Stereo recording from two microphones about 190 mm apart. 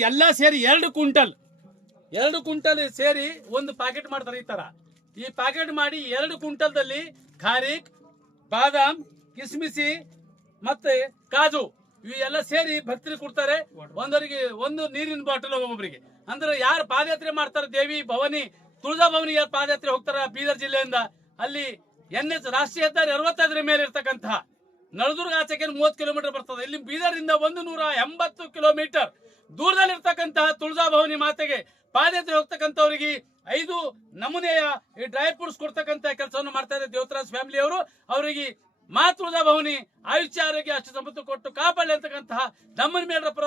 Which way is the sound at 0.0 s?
40° right (ahead or behind).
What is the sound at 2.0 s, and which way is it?
A man's voice, 25° right (ahead or behind).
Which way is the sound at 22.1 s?
5° right (ahead or behind).